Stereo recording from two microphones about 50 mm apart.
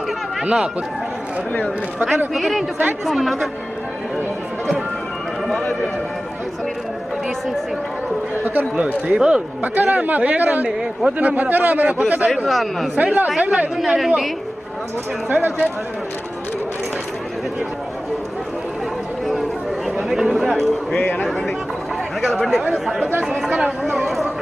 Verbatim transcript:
అన్న పేరేంటో కనుక్కోమ్మా. వెనకాల బండి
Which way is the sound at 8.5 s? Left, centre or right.
Right.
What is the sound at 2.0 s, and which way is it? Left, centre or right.
Speech, centre.